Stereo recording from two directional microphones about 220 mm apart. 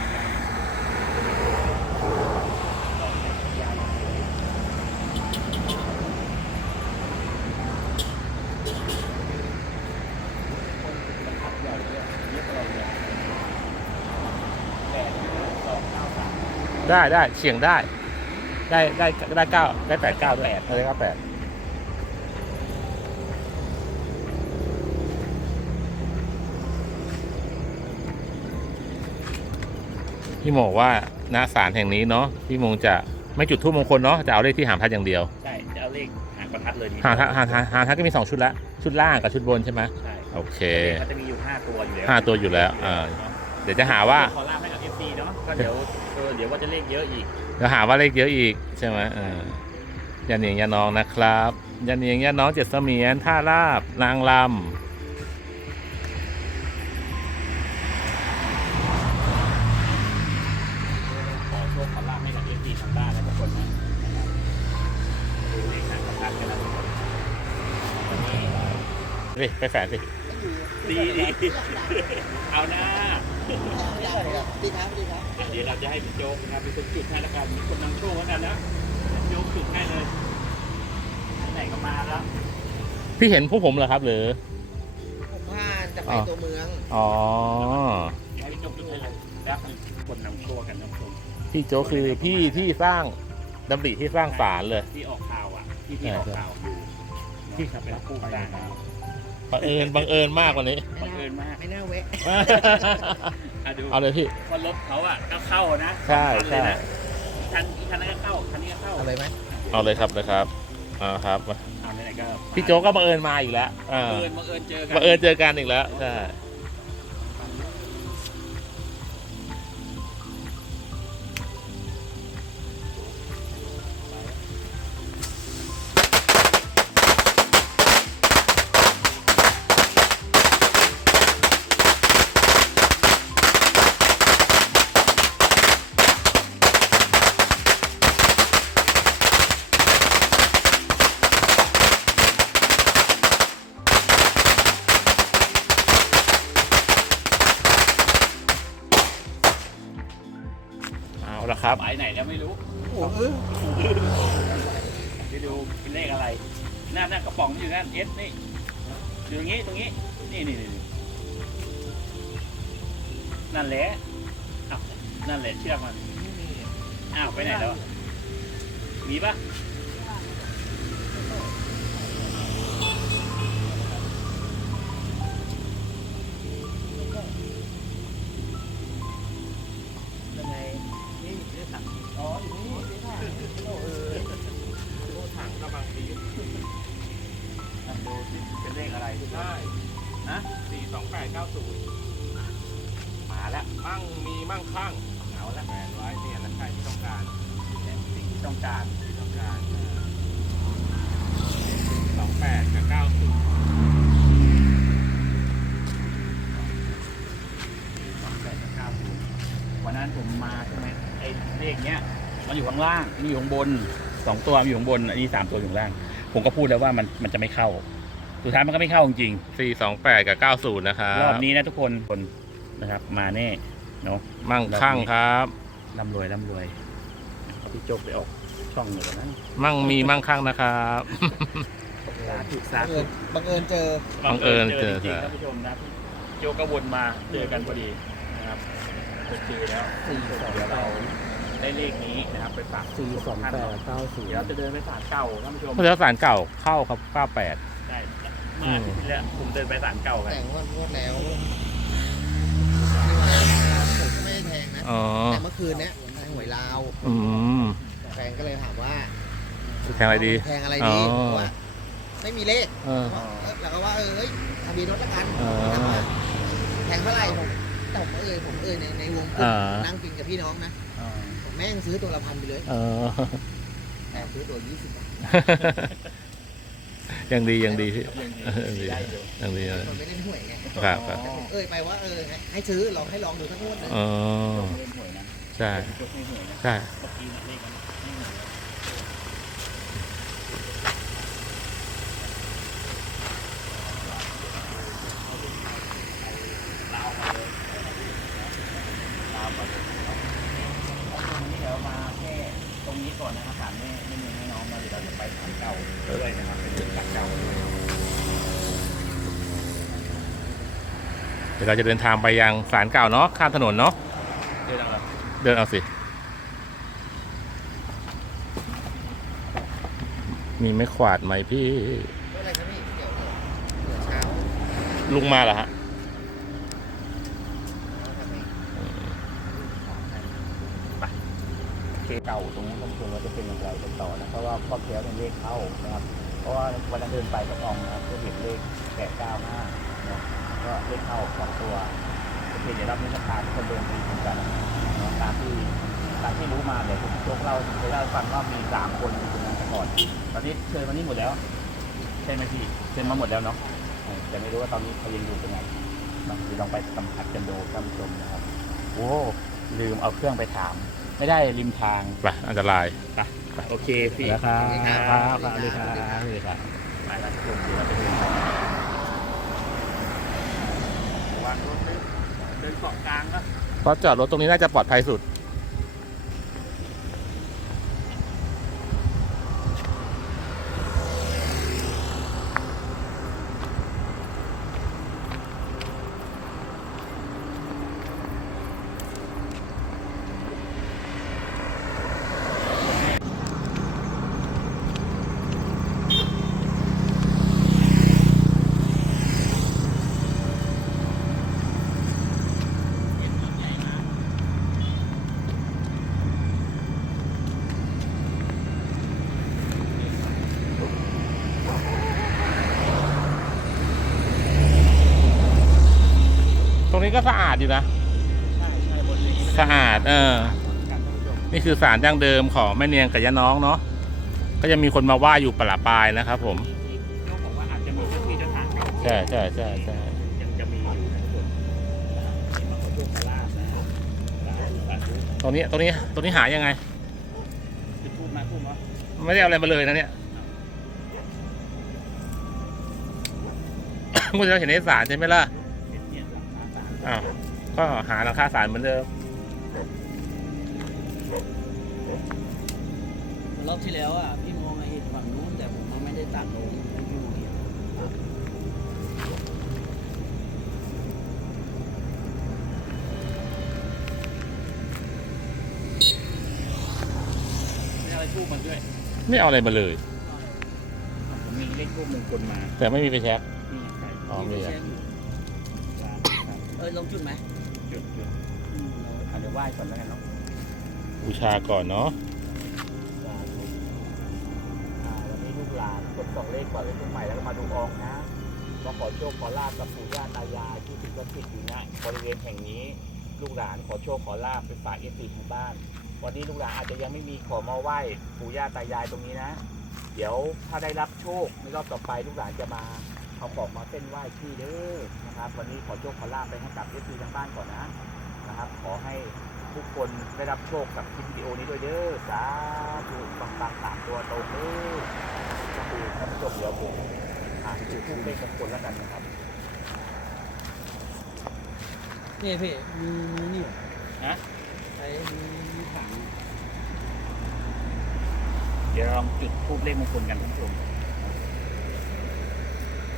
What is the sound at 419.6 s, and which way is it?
Speech, centre (ahead or behind).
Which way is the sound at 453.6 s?
45° left (ahead or behind).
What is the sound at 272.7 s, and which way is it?
Speech, 5° left (ahead or behind).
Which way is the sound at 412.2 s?
45° right (ahead or behind).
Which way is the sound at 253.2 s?
25° left (ahead or behind).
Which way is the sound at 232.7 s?
50° right (ahead or behind).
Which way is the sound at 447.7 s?
5° left (ahead or behind).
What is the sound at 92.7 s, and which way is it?
Speech, 15° right (ahead or behind).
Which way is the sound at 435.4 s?
Centre (ahead or behind).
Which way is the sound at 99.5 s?
35° right (ahead or behind).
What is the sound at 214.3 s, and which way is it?
Speech, 40° right (ahead or behind).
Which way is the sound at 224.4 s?
Centre (ahead or behind).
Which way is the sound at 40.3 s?
Centre (ahead or behind).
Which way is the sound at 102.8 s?
25° right (ahead or behind).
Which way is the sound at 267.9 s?
45° left (ahead or behind).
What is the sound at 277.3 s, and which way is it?
Speech, 10° left (ahead or behind).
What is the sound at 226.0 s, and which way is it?
Speech, 45° right (ahead or behind).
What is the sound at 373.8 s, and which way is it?
Speech, 20° right (ahead or behind).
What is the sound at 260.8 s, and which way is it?
Speech, 20° right (ahead or behind).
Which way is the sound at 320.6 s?
15° right (ahead or behind).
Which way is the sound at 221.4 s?
55° right (ahead or behind).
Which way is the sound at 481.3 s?
30° right (ahead or behind).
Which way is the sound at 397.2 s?
20° right (ahead or behind).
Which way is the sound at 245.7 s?
5° left (ahead or behind).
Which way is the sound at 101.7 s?
35° right (ahead or behind).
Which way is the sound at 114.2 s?
45° right (ahead or behind).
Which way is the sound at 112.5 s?
10° right (ahead or behind).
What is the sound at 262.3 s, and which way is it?
Speech, 50° left (ahead or behind).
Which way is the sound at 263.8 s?
50° left (ahead or behind).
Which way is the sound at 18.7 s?
10° left (ahead or behind).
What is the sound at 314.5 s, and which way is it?
Vehicle, 50° left (ahead or behind).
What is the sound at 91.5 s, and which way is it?
Mantra, 15° right (ahead or behind).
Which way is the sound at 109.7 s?
Centre (ahead or behind).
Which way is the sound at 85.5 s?
45° right (ahead or behind).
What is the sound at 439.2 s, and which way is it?
Speech, centre (ahead or behind).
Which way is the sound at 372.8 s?
10° left (ahead or behind).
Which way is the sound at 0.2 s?
50° right (ahead or behind).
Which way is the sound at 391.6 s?
15° left (ahead or behind).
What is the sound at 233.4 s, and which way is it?
Speech, 25° left (ahead or behind).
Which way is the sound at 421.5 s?
5° left (ahead or behind).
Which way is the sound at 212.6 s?
25° right (ahead or behind).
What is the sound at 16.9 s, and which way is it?
Speech, 10° right (ahead or behind).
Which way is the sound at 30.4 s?
Centre (ahead or behind).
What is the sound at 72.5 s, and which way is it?
Speech, 40° right (ahead or behind).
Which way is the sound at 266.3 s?
35° left (ahead or behind).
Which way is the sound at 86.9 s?
15° right (ahead or behind).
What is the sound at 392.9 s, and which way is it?
Vehicle, 35° left (ahead or behind).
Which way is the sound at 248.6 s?
35° right (ahead or behind).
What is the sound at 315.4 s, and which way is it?
Speech, 5° left (ahead or behind).